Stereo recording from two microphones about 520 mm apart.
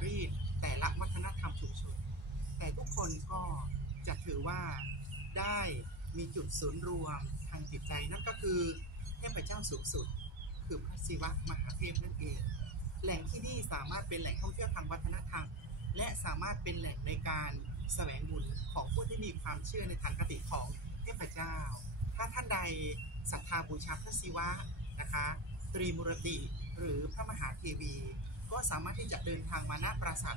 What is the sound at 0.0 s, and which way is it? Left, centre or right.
Vehicle, right.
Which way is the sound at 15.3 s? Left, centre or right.
Right.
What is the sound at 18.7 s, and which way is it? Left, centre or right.
A woman's voice, right.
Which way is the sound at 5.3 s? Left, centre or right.
Right.